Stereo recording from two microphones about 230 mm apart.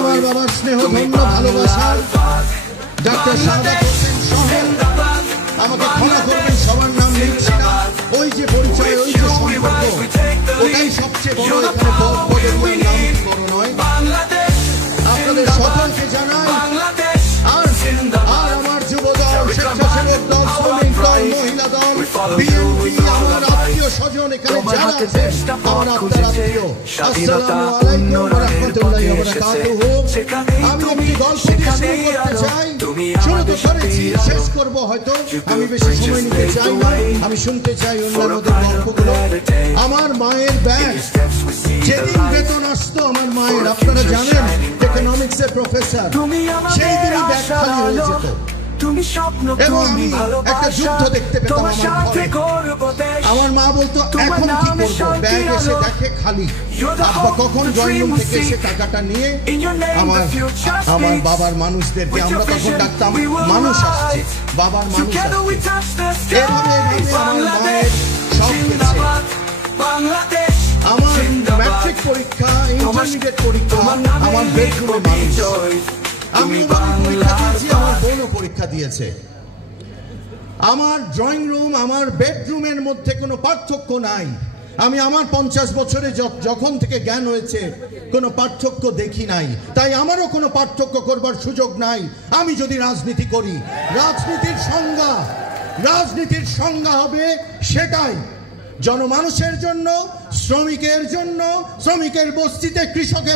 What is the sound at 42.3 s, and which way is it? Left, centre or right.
Music, right.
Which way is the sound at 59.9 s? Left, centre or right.
Right.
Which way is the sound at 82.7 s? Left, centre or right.
Right.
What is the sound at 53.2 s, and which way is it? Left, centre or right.
Music, right.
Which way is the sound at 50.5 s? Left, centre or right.
Right.